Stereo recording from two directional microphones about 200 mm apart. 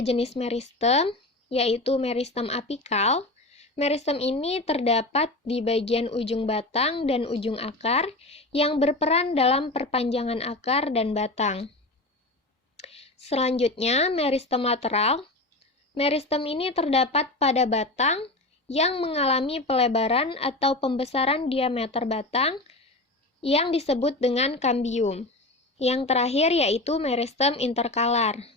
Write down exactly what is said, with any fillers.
jenis meristem, yaitu meristem apikal. Meristem ini terdapat di bagian ujung batang dan ujung akar yang berperan dalam perpanjangan akar dan batang. Selanjutnya, meristem lateral. Meristem ini terdapat pada batang yang mengalami pelebaran atau pembesaran diameter batang yang disebut dengan kambium. Yang terakhir yaitu meristem interkalar.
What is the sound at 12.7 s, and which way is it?
A woman's voice, 30° left (ahead or behind).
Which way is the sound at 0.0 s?
30° left (ahead or behind).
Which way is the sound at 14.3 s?
30° left (ahead or behind).